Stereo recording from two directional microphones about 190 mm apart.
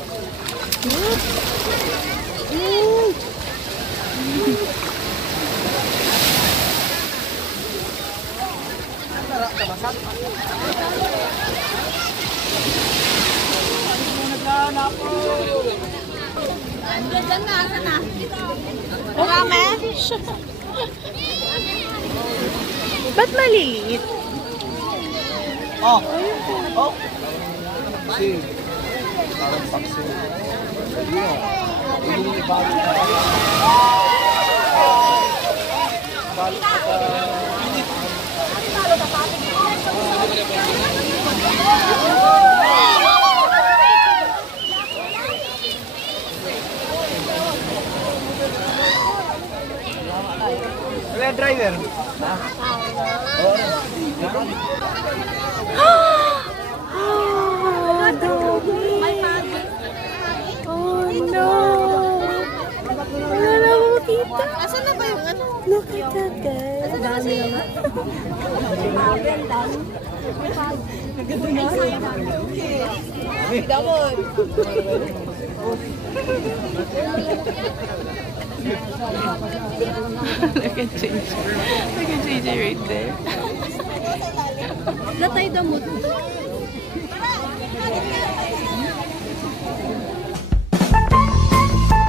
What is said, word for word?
Marami? Ba't maliliit? Oh! Oh! Paksi. Parang paksi. Sabi mo. Hindi mo ibalik ka. Balik ka sa... Wala driver. Ha? Oo. Oh no! Wala na ako makita. Asan na ba yung ano? Nakita guys. Asan na kasi? Naganda na. Damon. Look at J J. Look at J J right there. Latay damot.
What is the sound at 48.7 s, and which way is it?
Vehicle, 25° left (ahead or behind).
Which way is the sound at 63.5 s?
20° right (ahead or behind).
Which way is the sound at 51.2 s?
5° left (ahead or behind).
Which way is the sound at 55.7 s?
Centre (ahead or behind).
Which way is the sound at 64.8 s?
50° right (ahead or behind).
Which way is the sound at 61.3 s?
10° right (ahead or behind).